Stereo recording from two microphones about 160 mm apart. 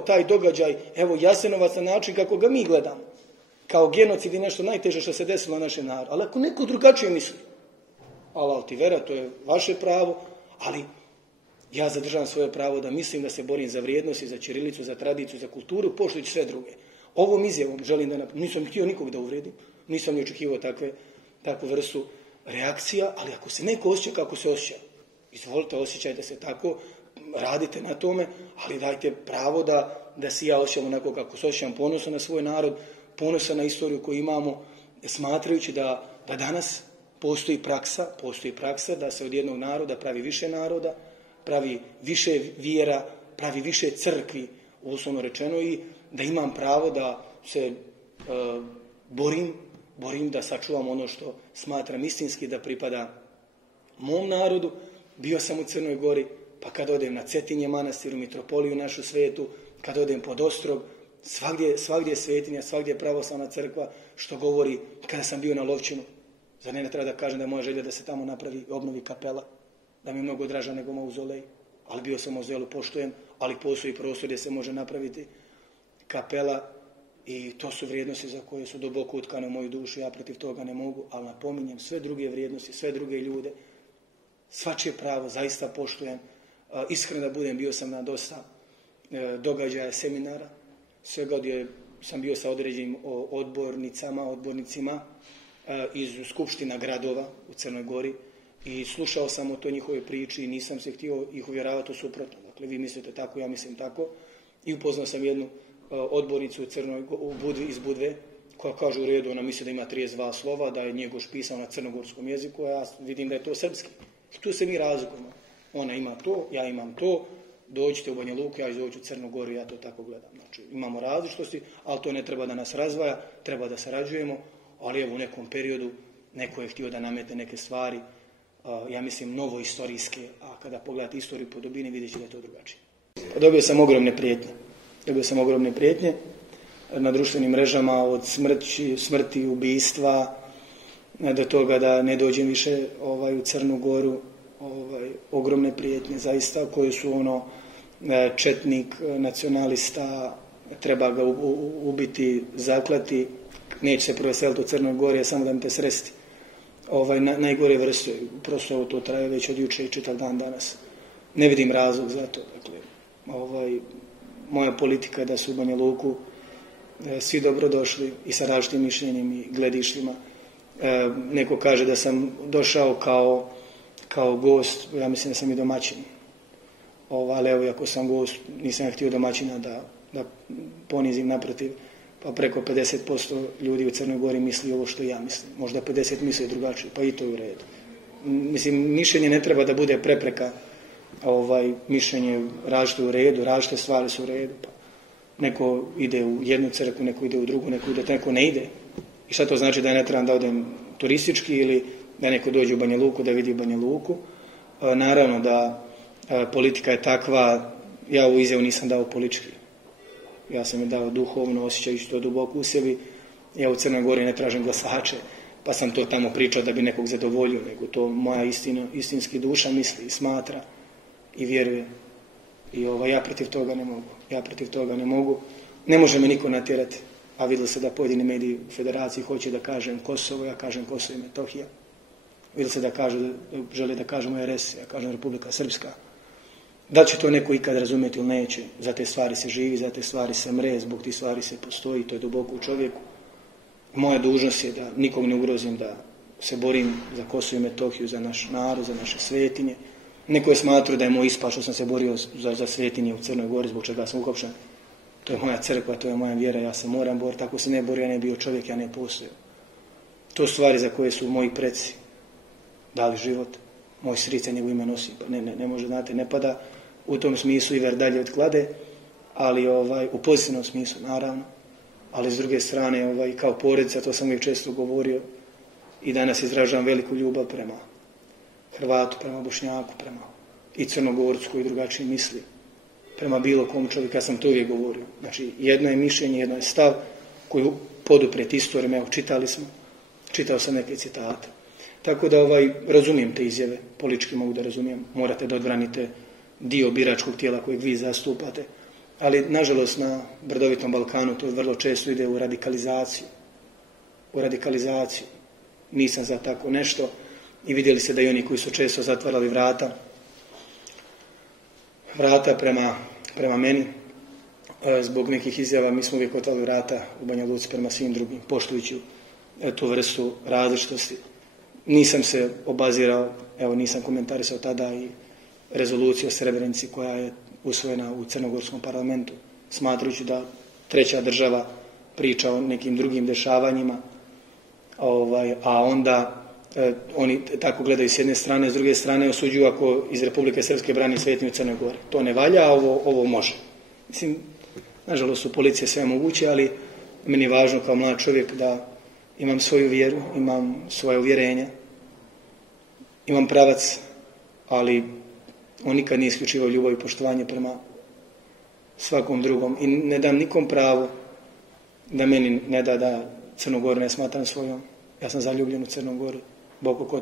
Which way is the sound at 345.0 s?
40° right (ahead or behind).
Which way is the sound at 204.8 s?
45° right (ahead or behind).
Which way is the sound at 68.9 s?
40° right (ahead or behind).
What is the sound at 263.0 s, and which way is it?
A man's voice, 45° right (ahead or behind).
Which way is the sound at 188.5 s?
50° right (ahead or behind).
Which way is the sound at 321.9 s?
45° right (ahead or behind).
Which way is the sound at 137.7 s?
45° right (ahead or behind).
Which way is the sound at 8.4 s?
45° right (ahead or behind).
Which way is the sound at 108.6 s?
50° right (ahead or behind).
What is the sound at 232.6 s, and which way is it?
A man's voice, 45° right (ahead or behind).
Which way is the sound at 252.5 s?
40° right (ahead or behind).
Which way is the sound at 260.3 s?
45° right (ahead or behind).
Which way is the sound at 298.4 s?
50° right (ahead or behind).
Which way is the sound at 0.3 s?
45° right (ahead or behind).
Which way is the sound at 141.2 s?
45° right (ahead or behind).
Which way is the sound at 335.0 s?
45° right (ahead or behind).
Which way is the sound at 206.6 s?
45° right (ahead or behind).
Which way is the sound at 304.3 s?
50° right (ahead or behind).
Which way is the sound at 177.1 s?
50° right (ahead or behind).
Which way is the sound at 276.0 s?
50° right (ahead or behind).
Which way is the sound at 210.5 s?
50° right (ahead or behind).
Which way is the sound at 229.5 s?
50° right (ahead or behind).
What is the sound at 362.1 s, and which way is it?
A man's voice, 45° right (ahead or behind).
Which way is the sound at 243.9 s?
45° right (ahead or behind).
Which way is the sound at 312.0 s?
55° right (ahead or behind).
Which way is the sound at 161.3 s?
50° right (ahead or behind).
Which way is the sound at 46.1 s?
45° right (ahead or behind).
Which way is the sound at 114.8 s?
55° right (ahead or behind).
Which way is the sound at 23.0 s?
45° right (ahead or behind).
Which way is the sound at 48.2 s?
45° right (ahead or behind).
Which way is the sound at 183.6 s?
50° right (ahead or behind).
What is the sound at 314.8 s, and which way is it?
A man's voice, 60° right (ahead or behind).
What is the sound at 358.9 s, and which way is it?
A man's voice, 50° right (ahead or behind).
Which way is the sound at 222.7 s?
50° right (ahead or behind).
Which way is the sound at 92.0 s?
50° right (ahead or behind).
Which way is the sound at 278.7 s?
50° right (ahead or behind).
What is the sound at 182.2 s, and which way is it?
A man's voice, 50° right (ahead or behind).